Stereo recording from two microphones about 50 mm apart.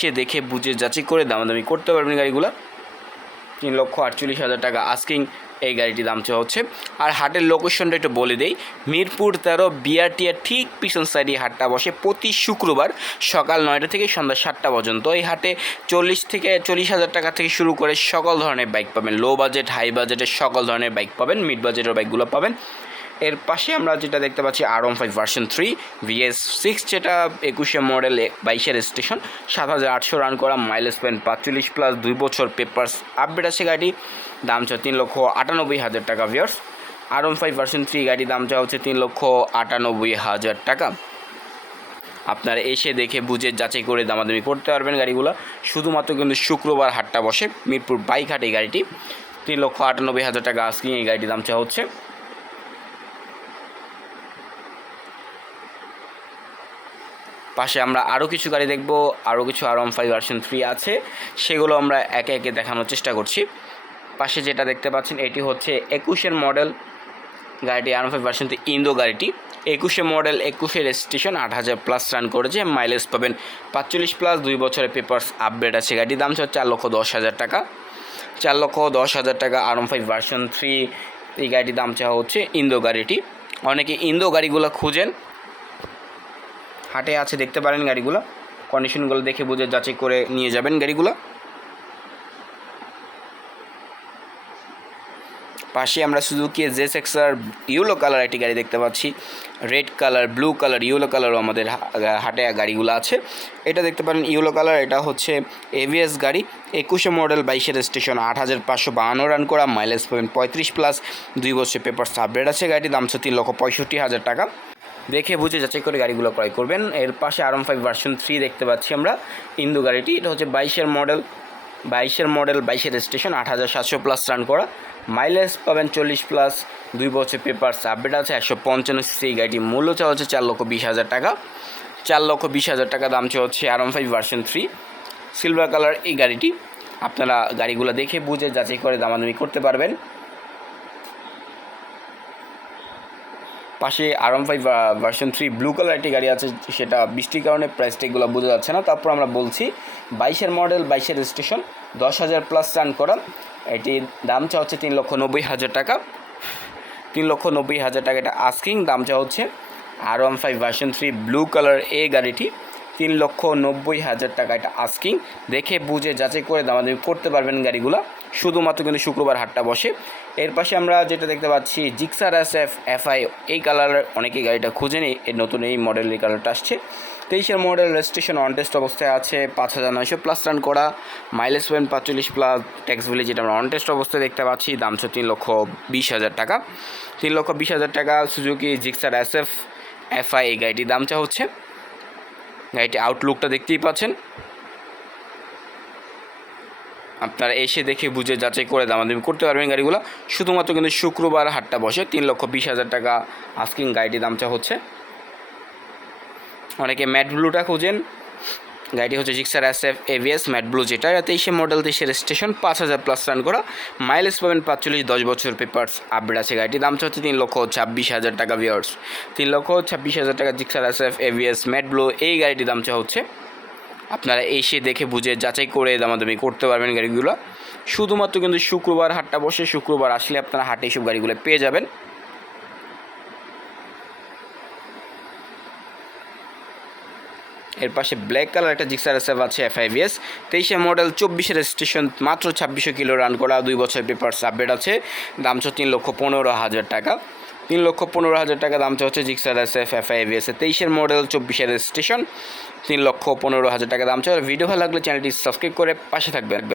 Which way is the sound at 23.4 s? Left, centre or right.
Centre.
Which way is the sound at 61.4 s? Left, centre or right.
Centre.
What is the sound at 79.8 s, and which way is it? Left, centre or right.
A man's voice, left.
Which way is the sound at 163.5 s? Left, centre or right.
Left.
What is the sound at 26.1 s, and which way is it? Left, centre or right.
Speech, centre.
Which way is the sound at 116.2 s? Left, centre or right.
Left.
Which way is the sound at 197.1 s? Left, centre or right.
Centre.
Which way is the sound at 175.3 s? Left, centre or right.
Left.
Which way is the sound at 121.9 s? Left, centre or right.
Left.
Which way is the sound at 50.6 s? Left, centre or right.
Left.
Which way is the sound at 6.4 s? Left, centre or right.
Centre.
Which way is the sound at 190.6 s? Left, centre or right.
Left.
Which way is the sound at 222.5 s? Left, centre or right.
Left.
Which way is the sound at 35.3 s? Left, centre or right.
Centre.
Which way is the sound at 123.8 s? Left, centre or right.
Centre.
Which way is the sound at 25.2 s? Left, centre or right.
Centre.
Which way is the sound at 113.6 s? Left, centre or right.
Left.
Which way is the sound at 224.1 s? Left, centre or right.
Centre.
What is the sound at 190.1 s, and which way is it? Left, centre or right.
Speech, centre.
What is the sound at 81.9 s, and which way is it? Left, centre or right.
Speech, left.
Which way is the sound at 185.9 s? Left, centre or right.
Centre.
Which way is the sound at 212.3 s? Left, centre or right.
Centre.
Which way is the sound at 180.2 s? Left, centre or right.
Left.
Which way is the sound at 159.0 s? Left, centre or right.
Left.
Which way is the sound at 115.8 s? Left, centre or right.
Left.